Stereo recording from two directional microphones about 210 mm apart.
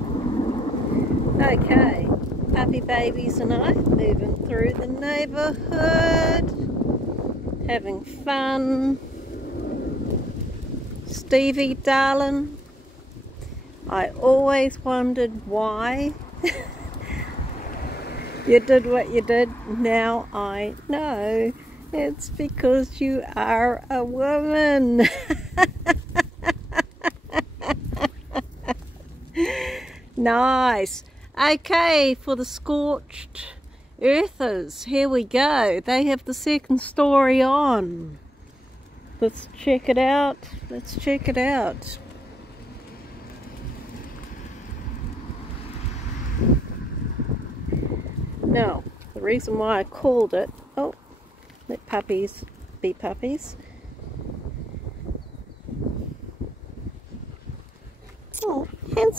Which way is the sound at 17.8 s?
50° left (ahead or behind).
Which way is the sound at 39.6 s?
Centre (ahead or behind).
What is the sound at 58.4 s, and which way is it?
A woman's voice, centre (ahead or behind).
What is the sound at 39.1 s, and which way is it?
Speech, 5° left (ahead or behind).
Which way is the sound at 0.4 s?
25° left (ahead or behind).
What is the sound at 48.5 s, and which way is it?
Speech, 10° right (ahead or behind).